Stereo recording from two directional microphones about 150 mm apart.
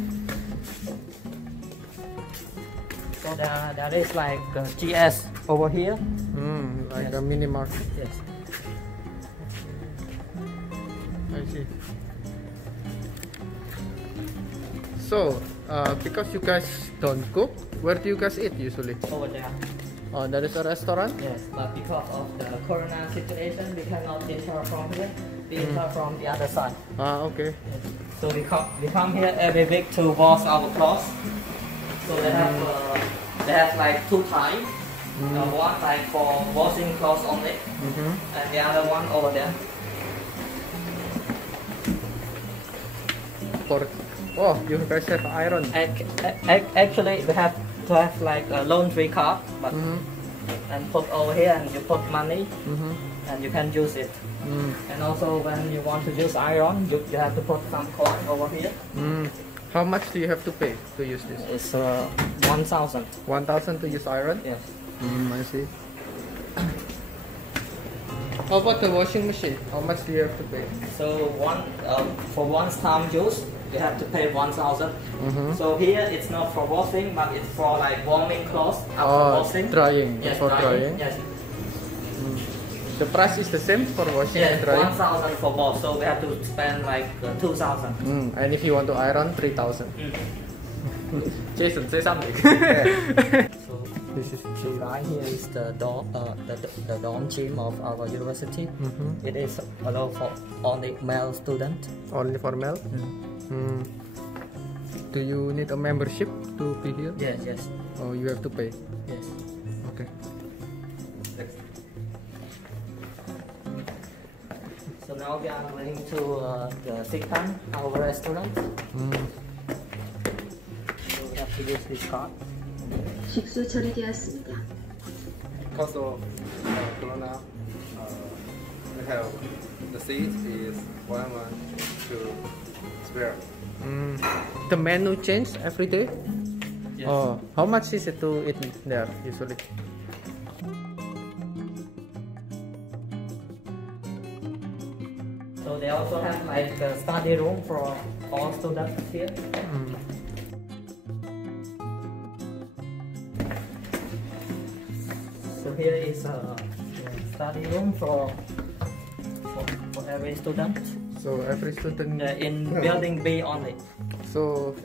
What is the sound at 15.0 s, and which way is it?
Speech, centre (ahead or behind).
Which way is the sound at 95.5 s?
30° right (ahead or behind).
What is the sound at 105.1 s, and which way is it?
Speech, 25° right (ahead or behind).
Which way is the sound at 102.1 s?
20° right (ahead or behind).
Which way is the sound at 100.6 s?
30° right (ahead or behind).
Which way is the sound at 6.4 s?
15° right (ahead or behind).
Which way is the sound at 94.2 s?
15° right (ahead or behind).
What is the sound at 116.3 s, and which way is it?
Speech, 5° right (ahead or behind).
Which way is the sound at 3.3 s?
25° left (ahead or behind).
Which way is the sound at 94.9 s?
Centre (ahead or behind).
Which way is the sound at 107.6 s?
5° right (ahead or behind).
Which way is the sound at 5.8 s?
25° right (ahead or behind).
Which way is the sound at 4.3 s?
10° left (ahead or behind).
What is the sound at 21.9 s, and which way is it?
Speech, 60° right (ahead or behind).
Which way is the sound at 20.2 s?
25° right (ahead or behind).